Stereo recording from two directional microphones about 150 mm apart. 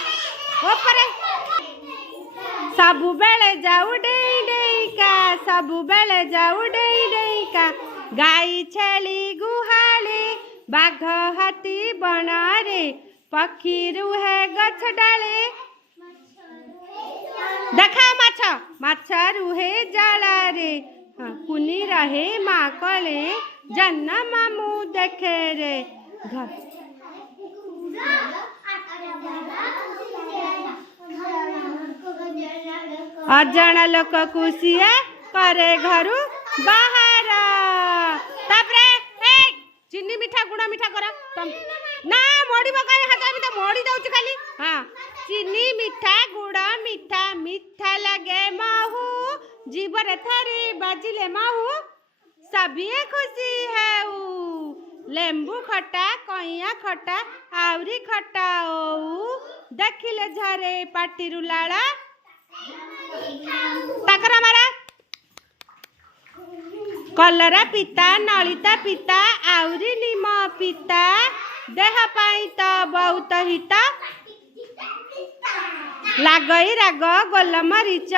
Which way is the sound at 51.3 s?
15° left (ahead or behind).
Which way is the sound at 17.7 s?
5° left (ahead or behind).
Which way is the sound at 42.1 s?
5° left (ahead or behind).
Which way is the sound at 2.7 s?
10° left (ahead or behind).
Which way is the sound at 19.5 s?
15° left (ahead or behind).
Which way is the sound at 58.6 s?
5° left (ahead or behind).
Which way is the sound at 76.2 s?
Centre (ahead or behind).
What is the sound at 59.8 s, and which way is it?
A woman's voice, 5° left (ahead or behind).